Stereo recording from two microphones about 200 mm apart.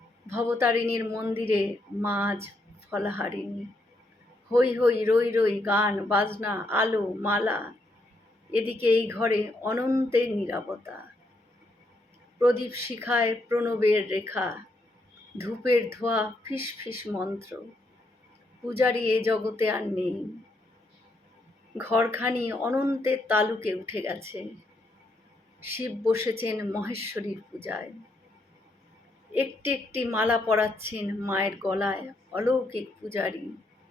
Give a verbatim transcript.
ভবতারিণীর মন্দিরে মাঝ ফলহারিণী, হই হই রই রই গান বাজনা আলো মালা, এদিকে এই ঘরে অনন্তের নীরবতা। প্রদীপ শিখায় প্রণবের রেখা, ধূপের ধোঁয়া ফিস ফিস মন্ত্র, পূজারি এ জগতে আর নেই। ঘরখানি অনন্তের তালুকে উঠে গেছে, শিব বসেছেন মহেশ্বরীর পূজায়। একটি একটি মালা পরাচ্ছেন মায়ের গলায় অলৌকিক পূজারী।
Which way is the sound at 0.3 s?
10° right (ahead or behind).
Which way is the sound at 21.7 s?
10° right (ahead or behind).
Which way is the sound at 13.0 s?
10° right (ahead or behind).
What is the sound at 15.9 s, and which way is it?
Speech, 10° right (ahead or behind).